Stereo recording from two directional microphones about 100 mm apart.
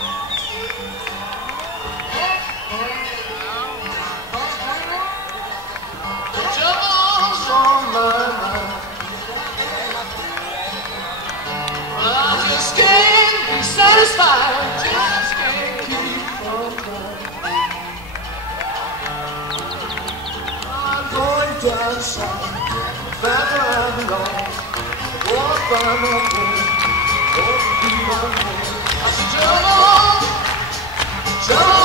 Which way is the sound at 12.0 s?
40° left (ahead or behind).